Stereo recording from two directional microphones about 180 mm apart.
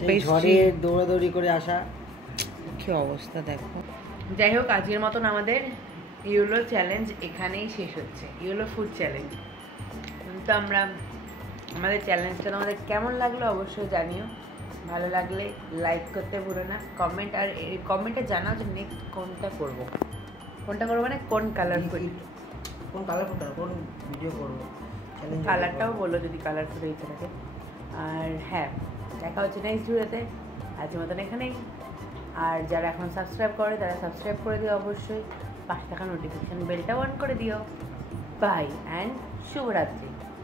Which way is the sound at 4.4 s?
10° right (ahead or behind).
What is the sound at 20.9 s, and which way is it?
A woman's voice, centre (ahead or behind).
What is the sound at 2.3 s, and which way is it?
Music, 60° right (ahead or behind).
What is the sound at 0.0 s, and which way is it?
Speech, 65° right (ahead or behind).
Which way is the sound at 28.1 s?
10° right (ahead or behind).